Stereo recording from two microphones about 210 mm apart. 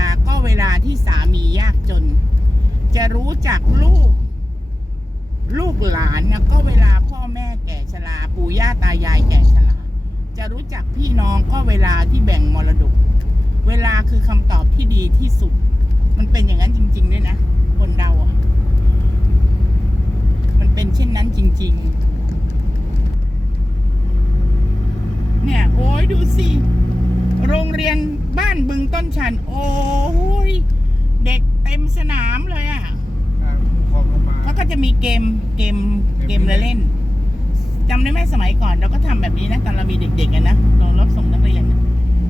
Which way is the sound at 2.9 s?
15° right (ahead or behind).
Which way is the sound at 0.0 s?
15° right (ahead or behind).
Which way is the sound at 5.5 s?
15° right (ahead or behind).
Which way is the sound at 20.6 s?
20° right (ahead or behind).